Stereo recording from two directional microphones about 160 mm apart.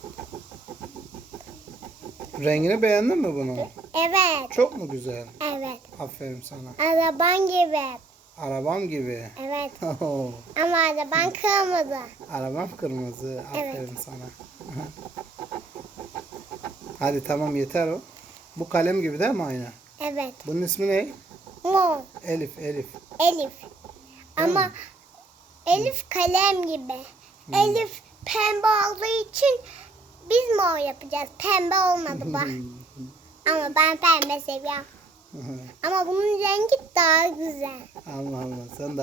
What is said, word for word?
Rengini beğendin mi bunu? Evet. Çok mu güzel? Evet. Aferin sana. Araban gibi. Arabam gibi. Evet. Ama araban kırmızı. Arabam kırmızı. Aferin evet. sana. Hadi tamam yeter o. Bu kalem gibi değil mi aynı? Evet. Bunun ismi ne? Mor. Elif, Elif. Elif. Ama hmm. Elif kalem gibi. Hmm. Elif pembe olduğu için biz mor yapacağız. Pembe olmadı bu. Ama ben pembe seviyorum. Ama bunun rengi daha güzel. Allah Allah. Sen de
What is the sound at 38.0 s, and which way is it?
A child's voice, 5° left (ahead or behind).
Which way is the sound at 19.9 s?
10° right (ahead or behind).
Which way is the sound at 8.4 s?
10° left (ahead or behind).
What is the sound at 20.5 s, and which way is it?
Speech, 10° left (ahead or behind).